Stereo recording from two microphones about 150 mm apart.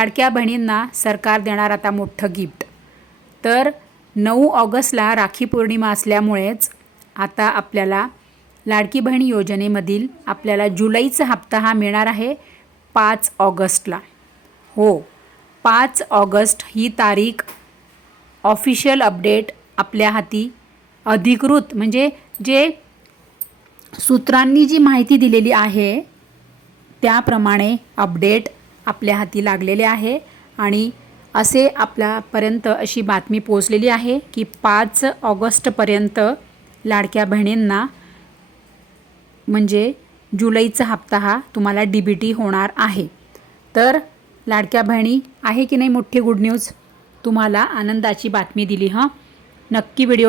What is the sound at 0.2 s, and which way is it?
A woman's voice, 10° right (ahead or behind).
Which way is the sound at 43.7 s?
25° right (ahead or behind).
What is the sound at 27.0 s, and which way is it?
A woman's voice, 35° right (ahead or behind).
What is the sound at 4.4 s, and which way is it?
A woman's voice, 20° right (ahead or behind).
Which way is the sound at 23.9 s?
25° right (ahead or behind).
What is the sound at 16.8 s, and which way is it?
A woman's voice, 15° right (ahead or behind).